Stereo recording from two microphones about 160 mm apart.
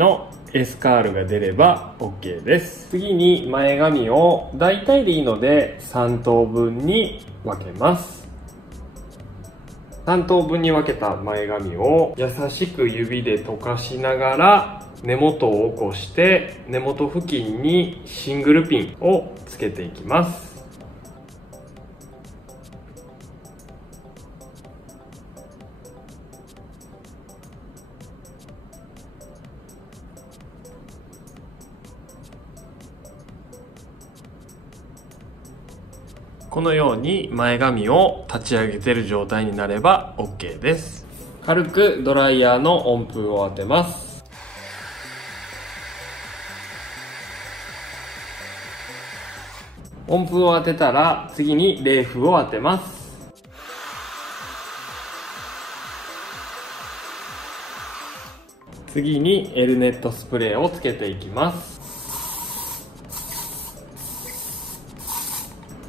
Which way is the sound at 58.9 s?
45° left (ahead or behind).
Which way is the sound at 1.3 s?
55° right (ahead or behind).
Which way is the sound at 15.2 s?
5° left (ahead or behind).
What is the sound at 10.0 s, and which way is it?
A man's voice, 20° left (ahead or behind).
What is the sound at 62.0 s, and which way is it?
Sanding, centre (ahead or behind).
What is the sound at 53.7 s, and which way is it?
Hair dryer, centre (ahead or behind).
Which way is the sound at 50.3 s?
25° left (ahead or behind).